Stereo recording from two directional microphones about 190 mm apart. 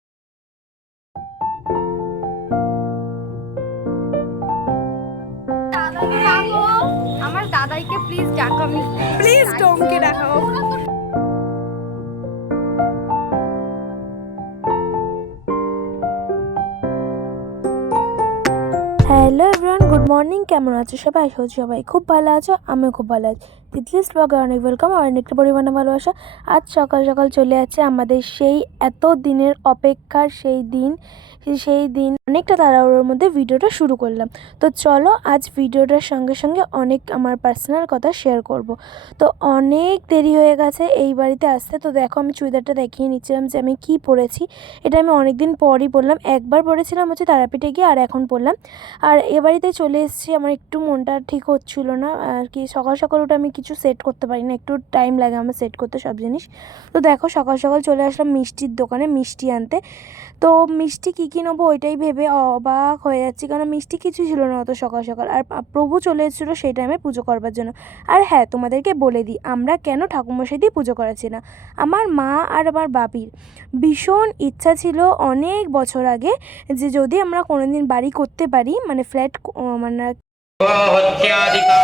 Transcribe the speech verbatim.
আমার দাদাইকে প্লিজ ডাকো, আমি প্লিজ টমকে ডাকো। Hello everyone, good morning. কেমন আছো সবাই? আশা করছি সবাই খুব ভালো আছো, আমিও খুব ভালো আছি। তিতলিস ব্লগে অনেক ওয়েলকাম, আর অনেকটা পরিমাণে ভালোবাসা। আজ সকাল সকাল চলে যাচ্ছে আমাদের সেই এত দিনের অপেক্ষার সেই দিন সেই দিন অনেকটা তাড়াহুড়োর মধ্যে ভিডিওটা শুরু করলাম। তো চলো আজ ভিডিওটার সঙ্গে সঙ্গে অনেক আমার পার্সোনাল কথা শেয়ার করব। তো অনেক দেরি হয়ে গেছে এই বাড়িতে আসতে। তো দেখো আমি চুড়িদারটা দেখিয়ে নিচ্ছিলাম যে আমি কি পরেছি। এটা আমি অনেক দিন পরই পরলাম, একবার পরেছিলাম হচ্ছে তারাপীঠে গিয়ে, আর এখন পরলাম। আর এ বাড়িতে চলে এসেছি, আমার একটু মনটা ঠিক হচ্ছিল না আর কি। সকাল সকাল ওটা আমি কিছু সেট করতে পারি না, একটু টাইম লাগে আমার সেট করতে সব জিনিস। তো দেখো সকাল সকাল চলে আসলাম মিষ্টির দোকানে মিষ্টি আনতে। তো মিষ্টি কী কী নেবো ওইটাই ভেবে অবাক হয়ে যাচ্ছি, কারণ মিষ্টি কিছু ছিল না অত সকাল সকাল। আর প্রভু চলে এসেছিলো সেই টাইমে পুজো করবার জন্য। আর হ্যাঁ, তোমাদেরকে বলে দিই আমরা কেন ঠাকুরমশাই দিয়ে পুজো করাচ্ছি না। আমার মা আর আমার বাপির ভীষণ ইচ্ছা ছিল অনেক বছর আগে যে যদি আমরা কোনোদিন বাড়ি করতে পারি, মানে ফ্ল্যাট মানে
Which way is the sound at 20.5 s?
40° right (ahead or behind).